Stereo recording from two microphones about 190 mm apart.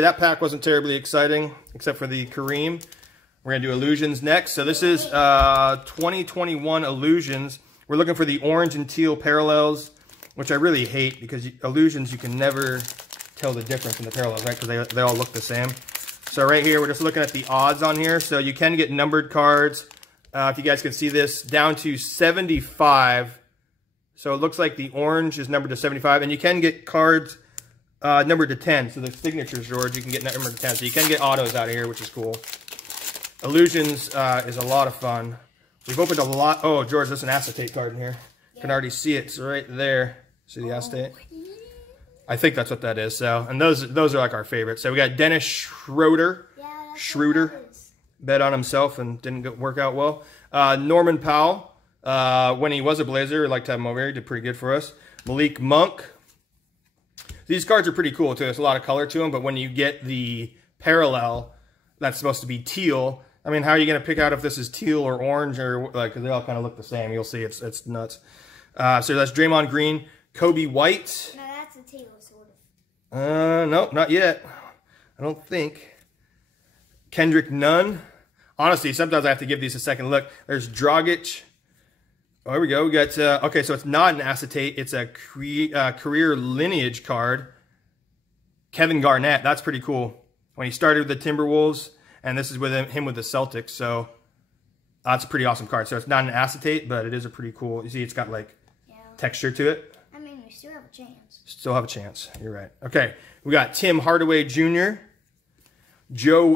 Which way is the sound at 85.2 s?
Centre (ahead or behind).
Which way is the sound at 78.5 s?
5° right (ahead or behind).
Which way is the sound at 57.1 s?
10° left (ahead or behind).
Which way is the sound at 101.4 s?
Centre (ahead or behind).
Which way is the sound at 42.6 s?
Centre (ahead or behind).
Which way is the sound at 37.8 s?
30° right (ahead or behind).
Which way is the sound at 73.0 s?
5° left (ahead or behind).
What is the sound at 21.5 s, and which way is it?
Speech, 5° right (ahead or behind).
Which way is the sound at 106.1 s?
10° left (ahead or behind).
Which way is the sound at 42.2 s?
Centre (ahead or behind).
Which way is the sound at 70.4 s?
15° left (ahead or behind).